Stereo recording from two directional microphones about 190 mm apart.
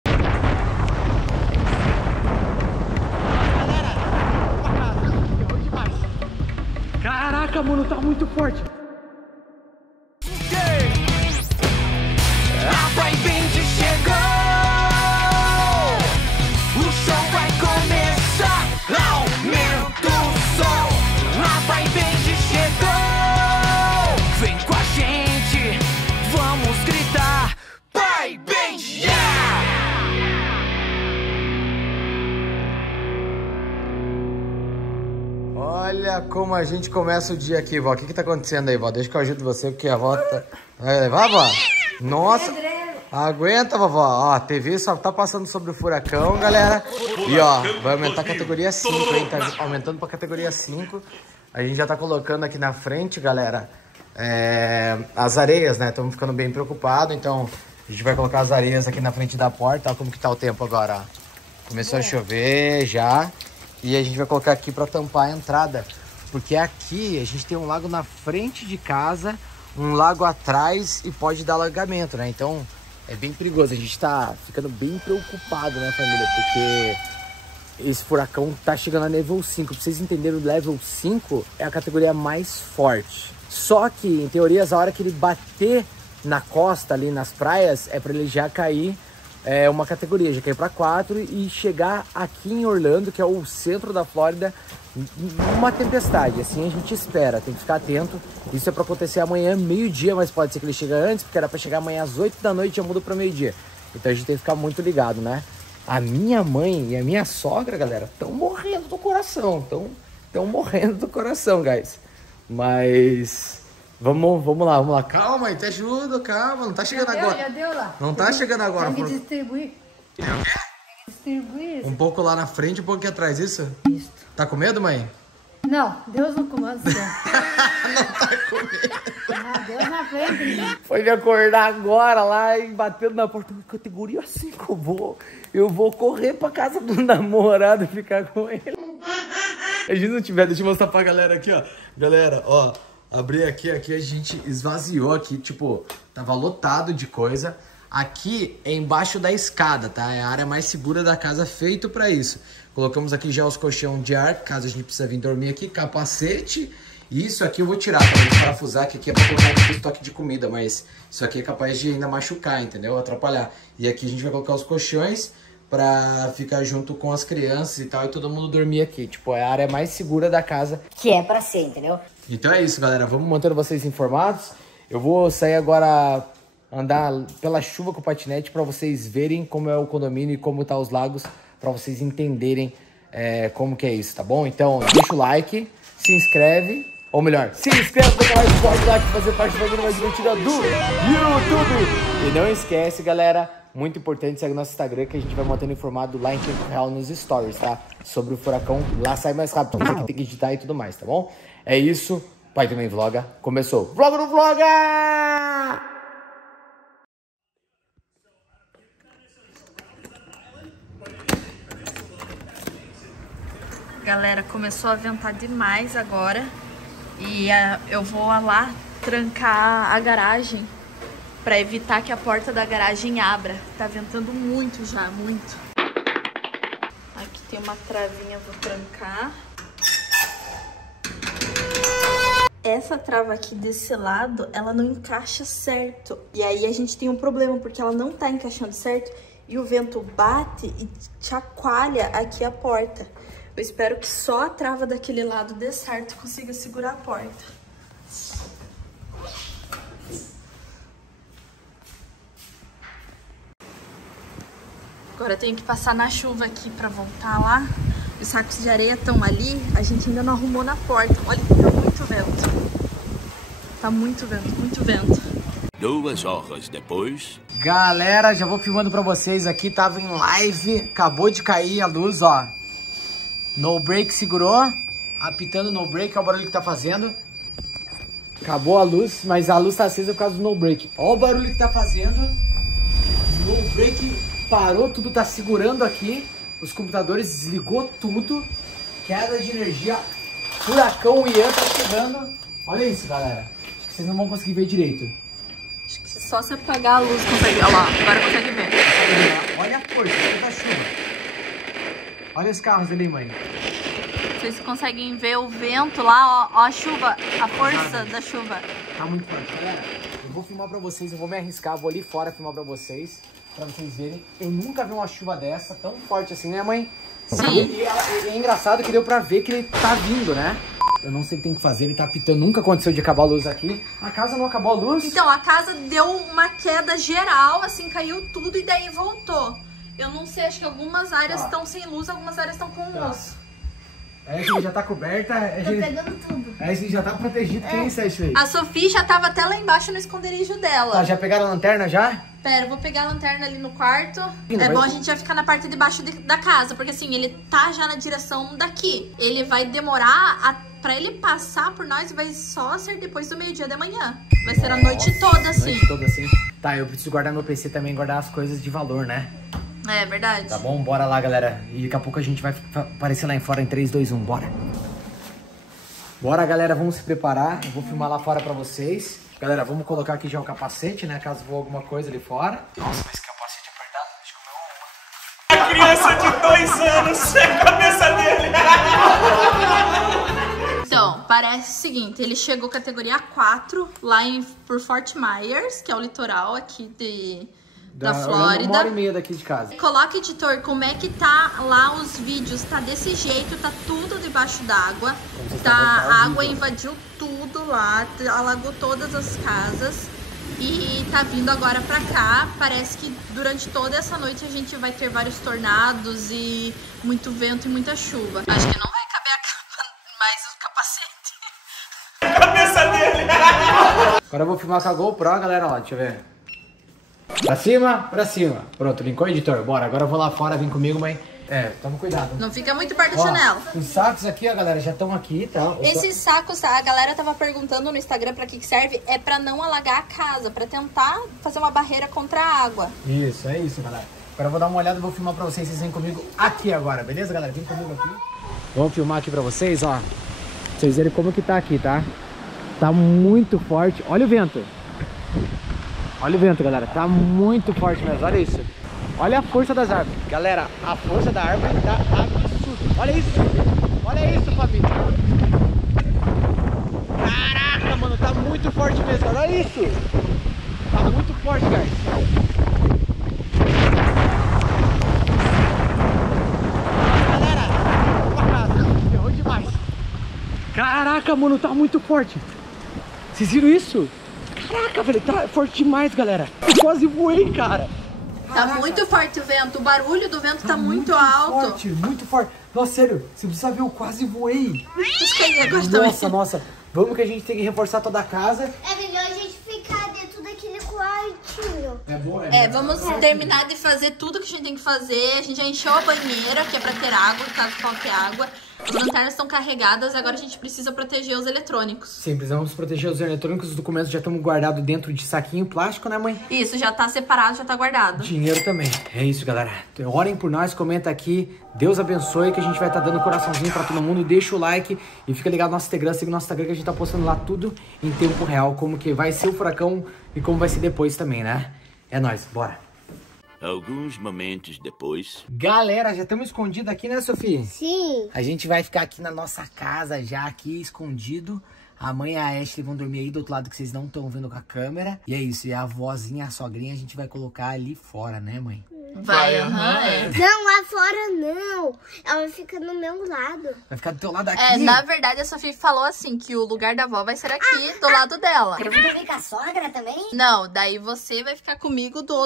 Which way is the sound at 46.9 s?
Centre (ahead or behind).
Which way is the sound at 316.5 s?
5° right (ahead or behind).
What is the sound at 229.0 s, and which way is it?
A woman's voice, centre (ahead or behind).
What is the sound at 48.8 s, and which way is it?
Speech, centre (ahead or behind).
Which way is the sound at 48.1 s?
Centre (ahead or behind).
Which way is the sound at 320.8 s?
Centre (ahead or behind).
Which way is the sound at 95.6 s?
10° right (ahead or behind).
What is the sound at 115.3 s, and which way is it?
A man's voice, 20° right (ahead or behind).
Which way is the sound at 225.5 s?
Centre (ahead or behind).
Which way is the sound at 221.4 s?
5° right (ahead or behind).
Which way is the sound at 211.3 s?
Centre (ahead or behind).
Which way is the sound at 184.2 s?
5° right (ahead or behind).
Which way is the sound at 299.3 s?
5° right (ahead or behind).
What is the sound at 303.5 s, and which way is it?
Speech, 5° right (ahead or behind).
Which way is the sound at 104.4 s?
5° right (ahead or behind).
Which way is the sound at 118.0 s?
15° right (ahead or behind).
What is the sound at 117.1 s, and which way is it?
Speech, centre (ahead or behind).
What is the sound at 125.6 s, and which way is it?
Speech, 5° right (ahead or behind).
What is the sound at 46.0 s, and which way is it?
Speech, 10° right (ahead or behind).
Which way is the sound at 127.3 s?
Centre (ahead or behind).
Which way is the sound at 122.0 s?
20° right (ahead or behind).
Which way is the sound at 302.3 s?
55° left (ahead or behind).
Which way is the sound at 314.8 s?
5° right (ahead or behind).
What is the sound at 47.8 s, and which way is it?
Speech, 15° right (ahead or behind).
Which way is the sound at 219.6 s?
15° left (ahead or behind).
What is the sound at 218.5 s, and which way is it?
A woman's voice, 5° right (ahead or behind).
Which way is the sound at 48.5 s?
15° right (ahead or behind).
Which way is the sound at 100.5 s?
20° right (ahead or behind).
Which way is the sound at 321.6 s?
40° left (ahead or behind).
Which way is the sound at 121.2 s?
5° right (ahead or behind).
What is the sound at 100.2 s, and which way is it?
Speech, centre (ahead or behind).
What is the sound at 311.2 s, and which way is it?
Speech, 5° right (ahead or behind).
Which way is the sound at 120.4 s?
20° right (ahead or behind).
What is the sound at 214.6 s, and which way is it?
A woman's voice, 5° right (ahead or behind).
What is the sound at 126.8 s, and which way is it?
Speech, 20° right (ahead or behind).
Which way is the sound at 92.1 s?
10° right (ahead or behind).